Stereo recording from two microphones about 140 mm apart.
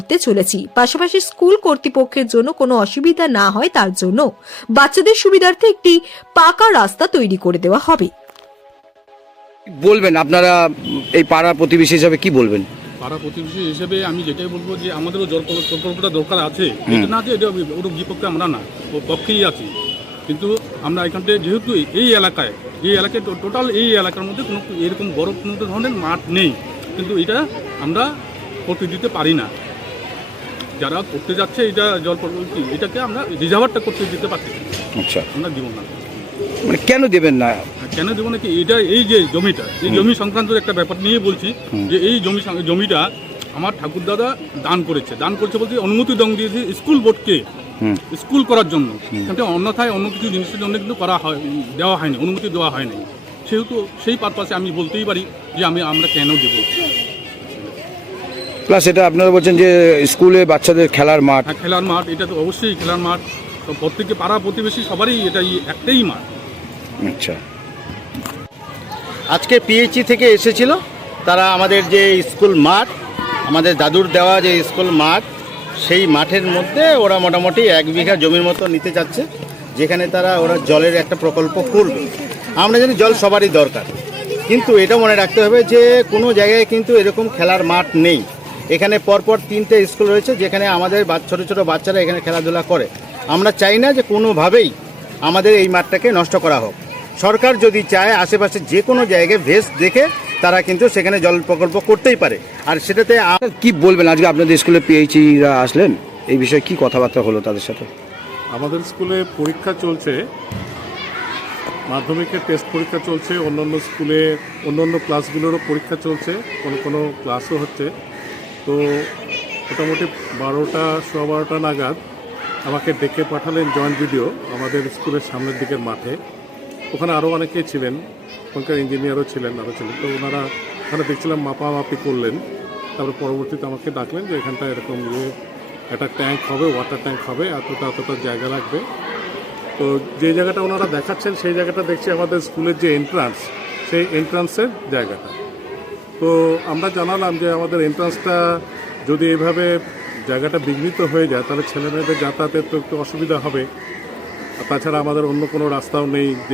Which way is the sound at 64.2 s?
15° right (ahead or behind).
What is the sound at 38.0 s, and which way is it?
A man's voice, 20° right (ahead or behind).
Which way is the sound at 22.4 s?
15° right (ahead or behind).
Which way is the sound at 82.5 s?
15° right (ahead or behind).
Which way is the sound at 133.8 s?
25° right (ahead or behind).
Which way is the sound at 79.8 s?
5° left (ahead or behind).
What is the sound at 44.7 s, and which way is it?
A man's voice, 5° right (ahead or behind).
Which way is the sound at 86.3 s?
15° left (ahead or behind).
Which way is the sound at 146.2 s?
20° right (ahead or behind).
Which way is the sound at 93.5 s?
15° left (ahead or behind).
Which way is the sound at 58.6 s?
5° right (ahead or behind).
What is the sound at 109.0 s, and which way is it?
Speech, 20° right (ahead or behind).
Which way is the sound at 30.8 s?
10° right (ahead or behind).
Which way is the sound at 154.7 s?
20° right (ahead or behind).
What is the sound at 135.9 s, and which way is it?
A man's voice, 30° right (ahead or behind).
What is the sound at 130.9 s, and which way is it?
Speech, 20° right (ahead or behind).